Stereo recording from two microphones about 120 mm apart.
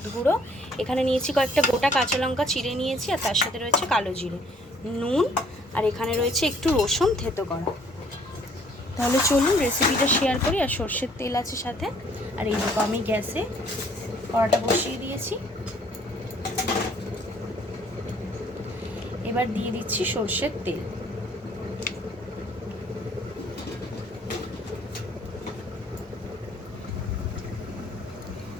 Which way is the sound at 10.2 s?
10° left (ahead or behind).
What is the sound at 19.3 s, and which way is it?
Speech, 15° right (ahead or behind).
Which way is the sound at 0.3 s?
15° left (ahead or behind).